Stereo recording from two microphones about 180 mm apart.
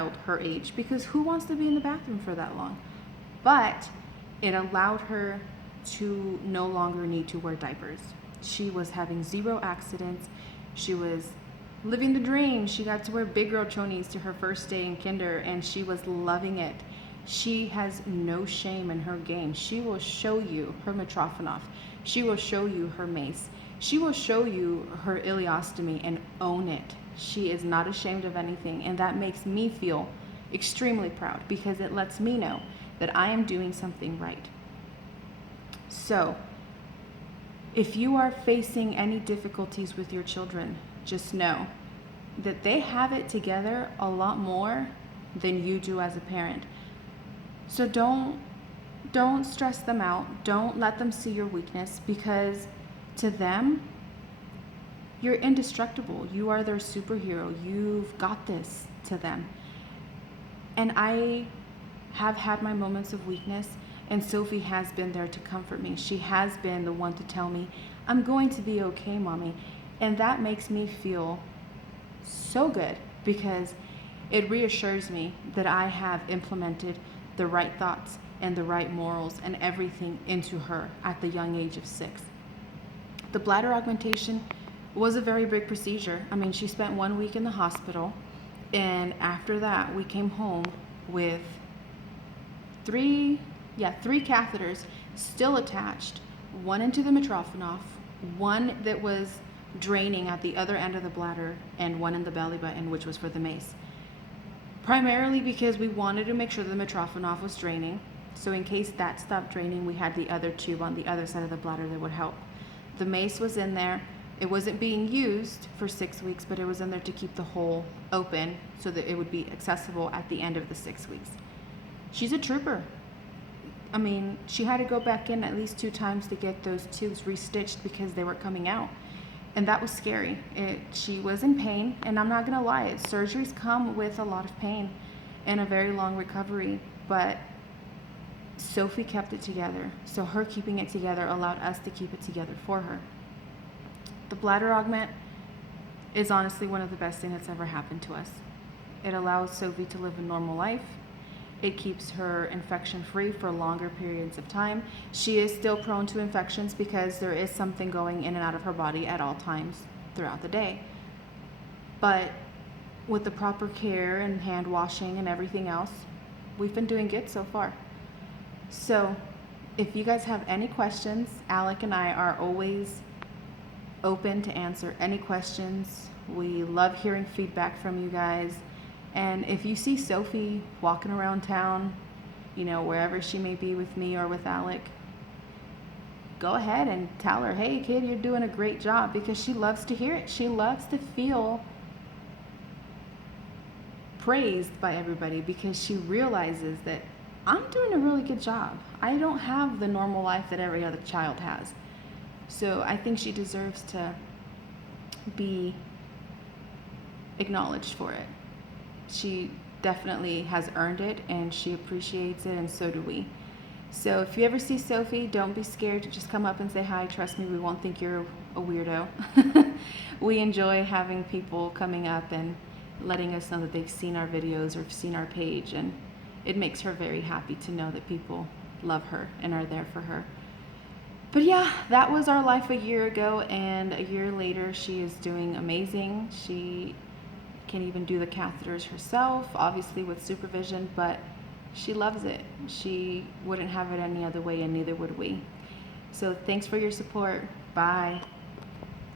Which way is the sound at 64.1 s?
25° right (ahead or behind).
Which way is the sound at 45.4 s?
25° right (ahead or behind).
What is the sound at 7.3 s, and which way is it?
A woman's voice, 20° right (ahead or behind).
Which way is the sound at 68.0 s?
25° right (ahead or behind).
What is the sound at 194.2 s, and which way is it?
A woman's voice, 25° right (ahead or behind).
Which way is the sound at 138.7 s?
20° right (ahead or behind).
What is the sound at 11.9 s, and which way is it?
A woman's voice, 20° right (ahead or behind).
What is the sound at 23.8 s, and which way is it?
A woman's voice, 25° right (ahead or behind).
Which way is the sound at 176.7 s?
20° right (ahead or behind).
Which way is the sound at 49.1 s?
20° right (ahead or behind).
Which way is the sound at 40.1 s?
20° right (ahead or behind).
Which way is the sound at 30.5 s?
25° right (ahead or behind).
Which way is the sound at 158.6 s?
20° right (ahead or behind).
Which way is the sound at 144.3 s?
20° right (ahead or behind).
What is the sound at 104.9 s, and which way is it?
A woman's voice, 20° right (ahead or behind).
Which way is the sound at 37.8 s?
25° right (ahead or behind).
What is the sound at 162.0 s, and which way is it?
A woman's voice, 20° right (ahead or behind).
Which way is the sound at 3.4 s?
20° right (ahead or behind).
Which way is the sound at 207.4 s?
20° right (ahead or behind).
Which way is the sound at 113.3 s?
20° right (ahead or behind).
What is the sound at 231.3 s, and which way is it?
A woman's voice, 25° right (ahead or behind).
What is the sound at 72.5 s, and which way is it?
A woman's voice, 20° right (ahead or behind).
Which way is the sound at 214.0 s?
25° right (ahead or behind).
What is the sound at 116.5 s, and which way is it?
A woman's voice, 20° right (ahead or behind).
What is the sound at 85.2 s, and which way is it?
A woman's voice, 25° right (ahead or behind).